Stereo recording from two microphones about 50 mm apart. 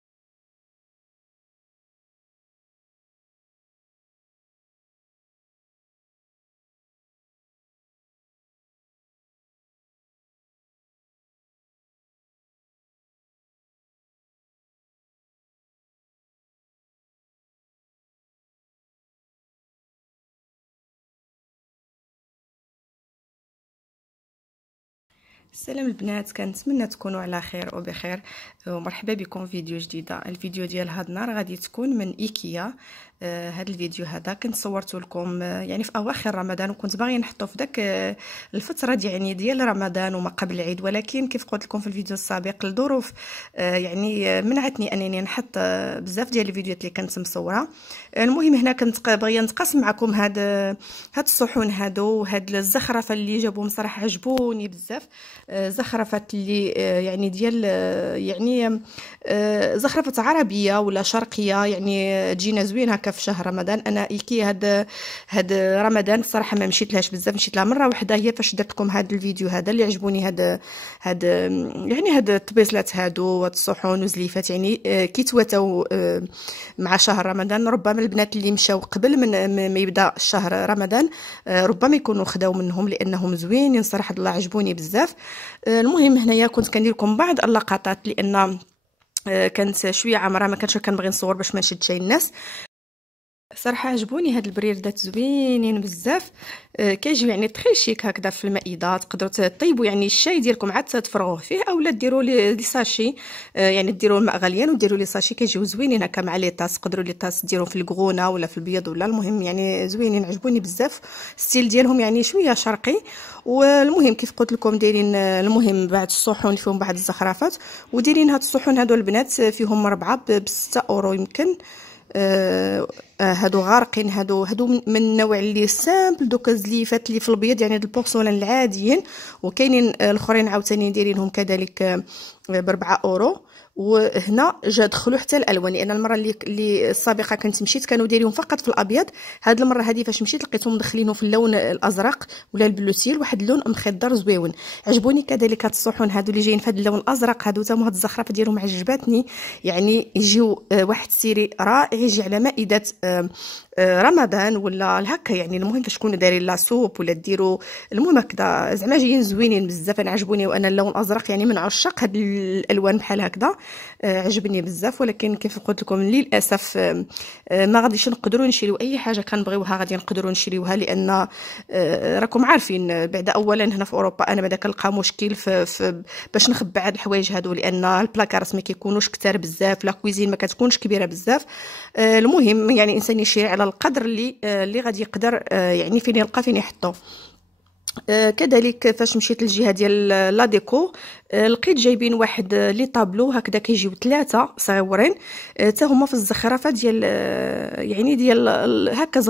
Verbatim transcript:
السلام البنات، كنتمنى تكونوا على خير وبخير ومرحبا بكم في فيديو جديده. الفيديو ديال هاد النهار غادي تكون من ايكيا. آه هاد الفيديو هذا كنت صورته لكم آه يعني في اواخر رمضان، وكنت باغي نحطو في داك آه الفتره دي يعني ديال رمضان وما قبل العيد، ولكن كيف قلت لكم في الفيديو السابق الظروف آه يعني آه منعتني انني نحط آه بزاف ديال الفيديوهات اللي كنت مصوره. آه المهم هنا كنت باغيه نتقاسم معكم هاد آه هاد الصحون هادو وهاد الزخرفه اللي جابوهم صراحه عجبوني بزاف. آه زخرفات اللي آه يعني ديال آه يعني آه زخرفات عربيه ولا شرقيه، يعني تجينا زوين هكا في شهر رمضان. انا ايكيا هاد هاد رمضان الصراحه ما مشيت لهاش بزاف، مشيت لها مره واحده هي فاش درت لكم هاد الفيديو هذا اللي عجبوني. هاد هاد يعني هاد الطبيصلات هادو وهاد الصحون وزليفات يعني كي تواتاو مع شهر رمضان. ربما البنات اللي مشاو قبل من ما يبدا شهر رمضان ربما يكونوا خداو منهم لانهم زوينين صراحه الله عجبوني بزاف. المهم هنايا كنت كندير لكم بعض اللقطات لان كانت شويه عامره ما كنتش كنبغي نصور باش ما نشد شي الناس. صراحه عجبوني هاد البريردات زوينين بزاف، كيجيو يعني تري شيك هكذا في المائده. تقدروا تطيبوا يعني الشاي ديالكم عاد تفرغوه فيه، اولا ديروا لي ساشي يعني ديروا الماء غليان وديروا لي ساشي كيجيو زوينين هكا مع لي طاس. تقدروا لي طاس ديروا في الكغونه ولا في البيض ولا المهم يعني زوينين عجبوني بزاف. الستيل ديالهم يعني شويه شرقي. والمهم كيف قلت لكم دايرين المهم بعض الصحون فيهم بعض الزخرفات، ودايرين هاد الصحون هادو البنات فيهم مربعه ب ستة اورو يمكن. آه هادو غارقين، هادو هادو من النوع اللي سامبل دوك الزليفات اللي في البيض يعني البورسولان العاديين، وكاينين الاخرين عاوتاني دايرينهم كذلك بربعة اورو. وهنا جا دخلوا حتى الالوان، لان المره اللي اللي السابقه كنت مشيت كانوا دايرين فقط في الابيض. هاد المره هذه فاش مشيت لقيتهم مدخلينه في اللون الازرق ولا البلوتيل، واحد اللون مخضر زويون. عجبوني كذلك هاد الصحون هادو اللي جايين في هاد اللون الازرق هادو تما هاد الزخرفه ديالهم عجباتني، يعني يجيو واحد السيري رائع يجي على مائده رمضان ولا هكا يعني. المهم فاش تكونوا دايرين لا سوب ولا ديروا المهم هكذا زعما جايين زوينين بزاف. انا عجبوني، وانا اللون الازرق يعني من عشاق هاد الالوان بحال هكذا، عجبني بزاف. ولكن كيف قلت لكم للاسف ما غاديش نقدروا نشريو اي حاجه كنبغيوها غادي نقدروا نشريوها، لان راكم عارفين بعد اولا هنا في اوروبا انا بعدا كنلقى مشكل في, في باش نخبع هاد الحوايج هادو، لان البلاكارس ما كيكونوش كتار بزاف، لا كويزين ما كتكونش كبيره بزاف. المهم يعني الانسان يشري على القدر اللي اللي غادي يقدر يعني فين يلقى فين يحطو. آه كذلك فاش مشيت للجهه ديال لا ديكو آه لقيت جايبين واحد لي طابلو هكذا كيجيو ثلاثه صغيورين حتى آه هما في الزخرفه ديال آه يعني ديال هكا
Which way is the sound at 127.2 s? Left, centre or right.
Left.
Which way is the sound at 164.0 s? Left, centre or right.
Left.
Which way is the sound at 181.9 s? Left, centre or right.
Left.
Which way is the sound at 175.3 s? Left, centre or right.
Left.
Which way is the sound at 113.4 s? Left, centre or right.
Left.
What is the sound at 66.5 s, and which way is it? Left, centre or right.
Speech, left.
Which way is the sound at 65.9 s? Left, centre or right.
Left.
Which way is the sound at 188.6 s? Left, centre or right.
Left.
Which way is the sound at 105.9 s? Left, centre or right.
Left.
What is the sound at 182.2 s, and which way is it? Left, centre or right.
Speech, left.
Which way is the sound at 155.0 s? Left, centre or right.
Left.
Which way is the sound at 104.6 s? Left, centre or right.
Left.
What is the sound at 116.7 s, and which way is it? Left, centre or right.
Speech, left.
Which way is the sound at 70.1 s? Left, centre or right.
Left.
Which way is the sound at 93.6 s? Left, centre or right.
Centre.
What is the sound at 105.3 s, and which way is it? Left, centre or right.
Speech, left.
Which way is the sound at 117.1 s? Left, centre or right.
Left.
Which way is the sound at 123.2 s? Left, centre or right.
Left.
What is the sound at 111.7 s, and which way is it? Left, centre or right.
Speech, left.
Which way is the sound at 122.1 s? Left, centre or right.
Left.